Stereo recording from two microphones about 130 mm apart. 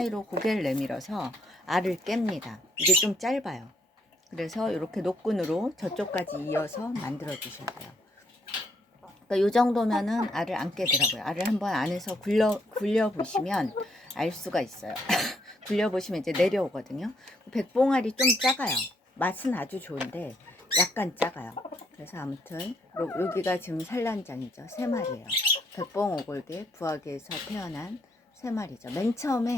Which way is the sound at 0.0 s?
Centre (ahead or behind).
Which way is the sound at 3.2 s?
Centre (ahead or behind).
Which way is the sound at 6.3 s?
20° left (ahead or behind).